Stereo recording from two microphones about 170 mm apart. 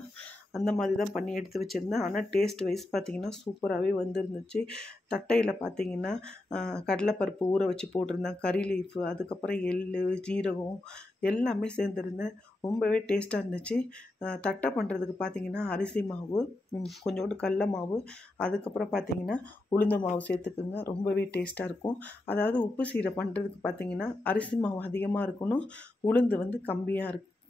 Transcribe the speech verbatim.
அந்த மாதிரி தான் பண்ணி எடுத்து வச்சுருந்தேன். ஆனால் டேஸ்ட் வைஸ் பார்த்திங்கன்னா சூப்பராகவே வந்துருந்துச்சு. தட்டையில் பார்த்திங்கன்னா கடலைப்பருப்பு ஊற வச்சு போட்டிருந்தேன், கறி லீஃபு, அதுக்கப்புறம் எள், ஜீரகம் எல்லாமே சேர்ந்துருந்தேன். ரொம்பவே டேஸ்ட்டாக இருந்துச்சு. தட்டை பண்ணுறதுக்கு பார்த்திங்கன்னா அரிசி மாவு, கொஞ்சோண்டு கடல மாவு, அதுக்கப்புறம் பார்த்திங்கன்னா உளுந்த மாவு சேர்த்துக்குங்க. ரொம்பவே டேஸ்ட்டாக இருக்கும். அதாவது உப்பு சீடை பண்ணுறதுக்கு பார்த்திங்கன்னா அரிசி மாவு அதிகமாக இருக்கணும், உளுந்து வந்து கம்மியாக இருக்கும்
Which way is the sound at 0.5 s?
Centre (ahead or behind).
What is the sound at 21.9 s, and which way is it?
Speech, 10° left (ahead or behind).